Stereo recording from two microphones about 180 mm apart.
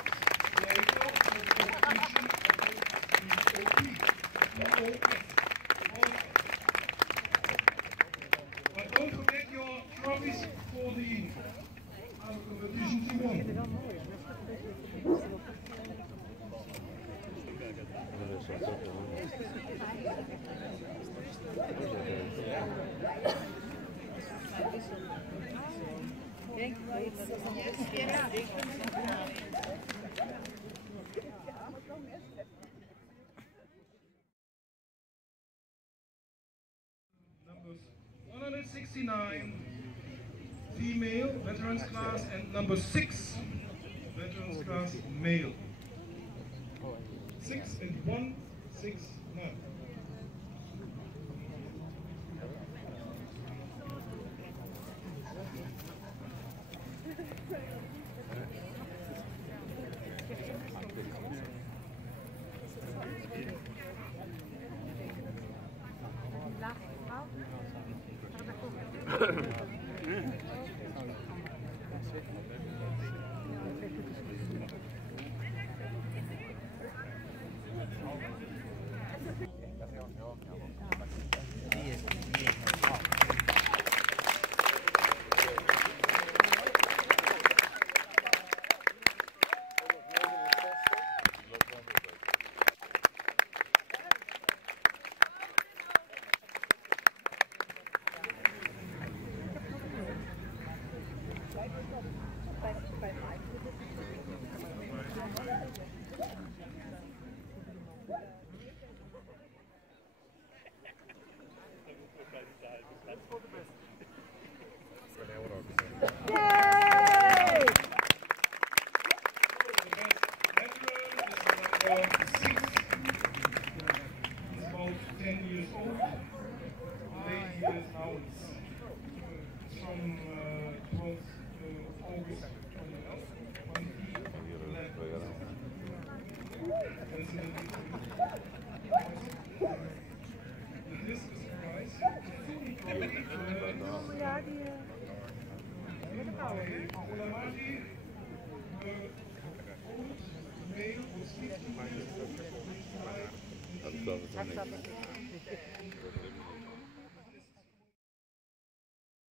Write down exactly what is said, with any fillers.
But don't forget your trophies for the our competition tomorrow. Numbers one hundred sixty-nine, female, veterans class, and number six, veterans class, male. Six and one, six, nine. ten years old. Lady is now from uh, twelfth uh, August twenty This is a surprise. Male was fifteen years old. I'm sorry.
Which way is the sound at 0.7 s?
30° left (ahead or behind).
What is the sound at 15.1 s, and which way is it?
Bow-wow, 40° left (ahead or behind).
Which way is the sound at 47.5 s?
45° right (ahead or behind).